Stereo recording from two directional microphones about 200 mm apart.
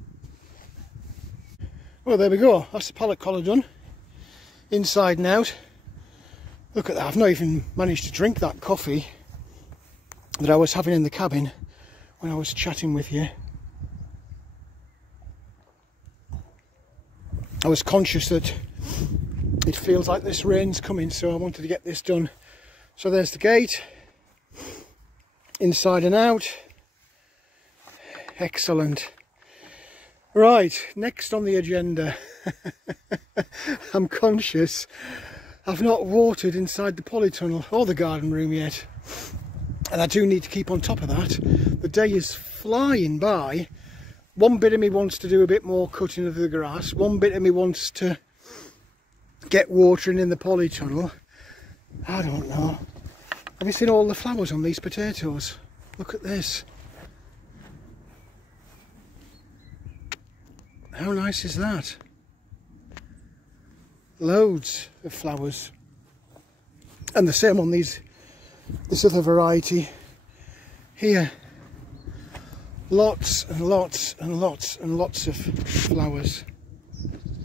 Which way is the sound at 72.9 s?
5° right (ahead or behind).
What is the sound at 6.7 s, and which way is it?
Speech, centre (ahead or behind).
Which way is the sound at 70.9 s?
5° right (ahead or behind).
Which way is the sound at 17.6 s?
Centre (ahead or behind).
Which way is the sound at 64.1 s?
5° right (ahead or behind).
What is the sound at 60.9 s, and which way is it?
Speech, centre (ahead or behind).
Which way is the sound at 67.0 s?
10° right (ahead or behind).